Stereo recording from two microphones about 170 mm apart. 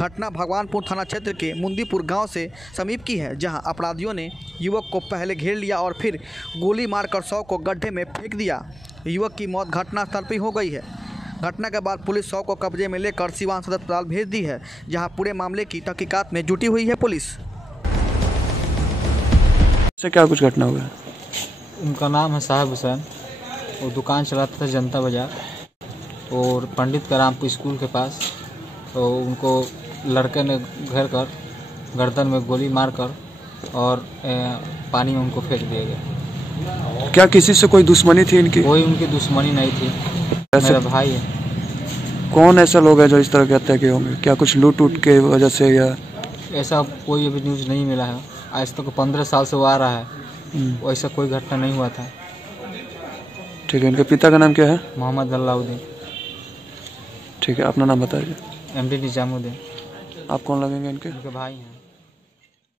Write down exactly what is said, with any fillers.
घटना भगवानपुर थाना क्षेत्र के मुंदीपुर गांव से समीप की है, जहां अपराधियों ने युवक को पहले घेर लिया और फिर गोली मारकर शव को गड्ढे में फेंक दिया। युवक की मौत घटनास्थल पर हो गई है। घटना के बाद पुलिस शव को कब्जे में लेकर सिवान सदर अस्पताल भेज दी है, जहां पूरे मामले की तहकीकात में जुटी हुई है पुलिस। से क्या कुछ घटना हुआ? उनका नाम है साहिब हुसैन, वो दुकान चलाता था जनता बाजार और पंडित करामपुर स्कूल के पास। तो उनको लड़के ने घेर कर गर्दन में गोली मारकर और ए, पानी में उनको फेंक दिया गया। क्या किसी से कोई दुश्मनी थी इनकी? कोई उनकी दुश्मनी नहीं थी, मेरा भाई है। कौन ऐसा लोग है जो इस तरह के हत्या किए होंगे? क्या कुछ लूट उट के वजह से या ऐसा कोई अभी न्यूज़ नहीं मिला है। आज तक पंद्रह साल से वो आ रहा है, वैसा कोई घटना नहीं हुआ था। ठीक है, इनके पिता का नाम क्या है? मोहम्मद अलाउद्दीन। ठीक है, अपना नाम बताइए। M D Nizamuddin. आप कौन लगेंगे इनके? इनके भाई हैं।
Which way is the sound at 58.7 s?
15° left (ahead or behind).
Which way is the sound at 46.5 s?
15° left (ahead or behind).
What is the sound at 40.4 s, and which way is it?
Speech, centre (ahead or behind).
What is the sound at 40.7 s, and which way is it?
Speech, 15° left (ahead or behind).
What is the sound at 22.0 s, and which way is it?
Speech, 15° left (ahead or behind).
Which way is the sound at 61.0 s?
15° left (ahead or behind).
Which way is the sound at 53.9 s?
5° right (ahead or behind).